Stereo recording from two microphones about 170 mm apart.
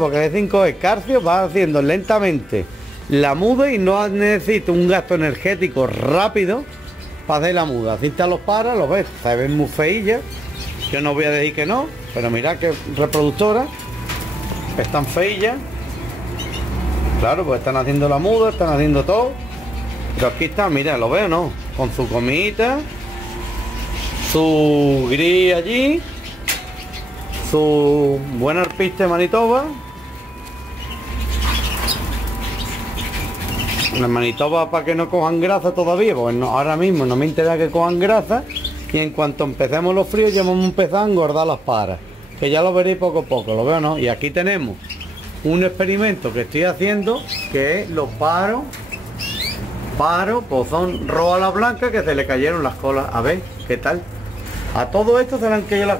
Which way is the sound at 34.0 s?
Centre (ahead or behind).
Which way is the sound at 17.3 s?
10° left (ahead or behind).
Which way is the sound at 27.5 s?
20° right (ahead or behind).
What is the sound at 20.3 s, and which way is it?
A man's voice, 15° right (ahead or behind).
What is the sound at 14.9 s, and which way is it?
Speech, 10° left (ahead or behind).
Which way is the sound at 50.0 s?
Centre (ahead or behind).